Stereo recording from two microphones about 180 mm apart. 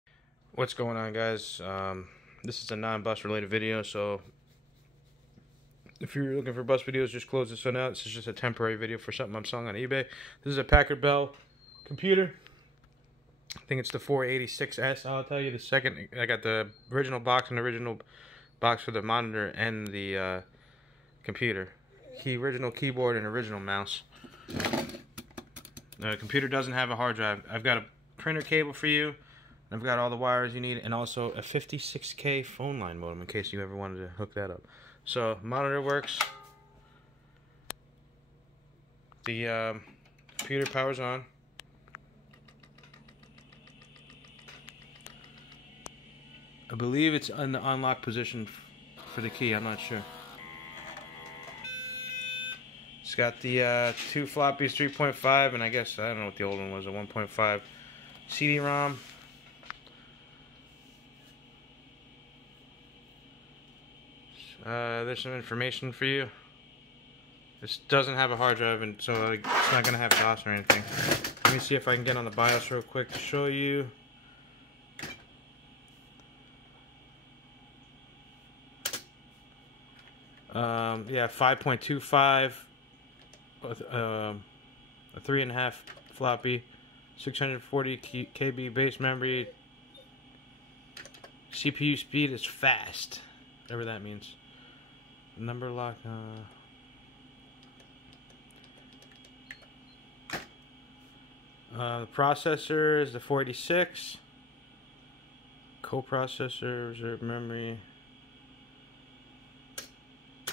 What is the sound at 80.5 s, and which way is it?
Speech, 35° left (ahead or behind).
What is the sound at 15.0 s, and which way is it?
Speech, 35° right (ahead or behind).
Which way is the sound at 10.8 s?
30° right (ahead or behind).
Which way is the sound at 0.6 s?
10° left (ahead or behind).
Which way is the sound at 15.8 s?
5° right (ahead or behind).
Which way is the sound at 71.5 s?
40° left (ahead or behind).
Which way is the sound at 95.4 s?
35° left (ahead or behind).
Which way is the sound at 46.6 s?
30° left (ahead or behind).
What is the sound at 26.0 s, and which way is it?
A man's voice, 5° left (ahead or behind).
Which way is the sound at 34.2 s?
20° right (ahead or behind).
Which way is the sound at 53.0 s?
20° left (ahead or behind).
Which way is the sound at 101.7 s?
30° left (ahead or behind).